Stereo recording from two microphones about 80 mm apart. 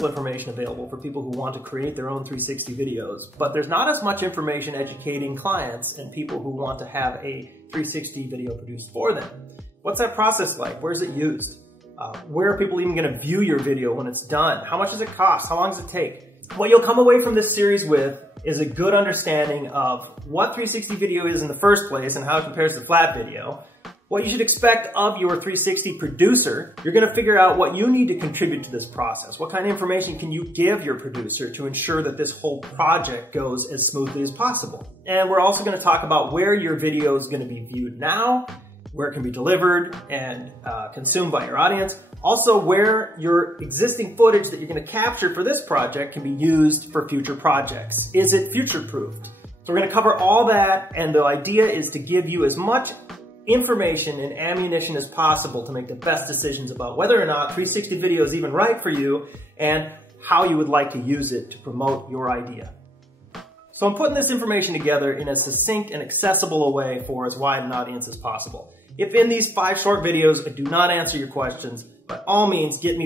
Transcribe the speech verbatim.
information available for people who want to create their own three sixty videos, but there's not as much information educating clients and people who want to have a three sixty video produced for them. What's that process like? Where's it used? Uh, where are people even going to view your video when it's done? How much does it cost? How long does it take? What you'll come away from this series with is a good understanding of what three sixty video is in the first place and how it compares to flat video, what you should expect of your three sixty producer. You're going to figure out what you need to contribute to this process. What kind of information can you give your producer to ensure that this whole project goes as smoothly as possible? And we're also going to talk about where your video is going to be viewed now, where it can be delivered and uh, consumed by your audience. Also, where your existing footage that you're going to capture for this project can be used for future projects. Is it future-proofed? So we're going to cover all that, and the idea is to give you as much information and ammunition as possible to make the best decisions about whether or not three sixty video is even right for you and how you would like to use it to promote your idea. So I'm putting this information together in as succinct and accessible a way for as wide an audience as possible. If in these five short videos I do not answer your questions, by all means get me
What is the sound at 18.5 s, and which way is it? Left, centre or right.
Speech, right.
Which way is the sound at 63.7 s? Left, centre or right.
Right.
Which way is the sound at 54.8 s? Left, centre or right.
Right.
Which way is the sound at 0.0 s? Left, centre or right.
Centre.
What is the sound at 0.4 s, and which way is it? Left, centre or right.
Speech, right.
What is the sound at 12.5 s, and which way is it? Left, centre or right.
Speech, right.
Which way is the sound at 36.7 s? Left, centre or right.
Right.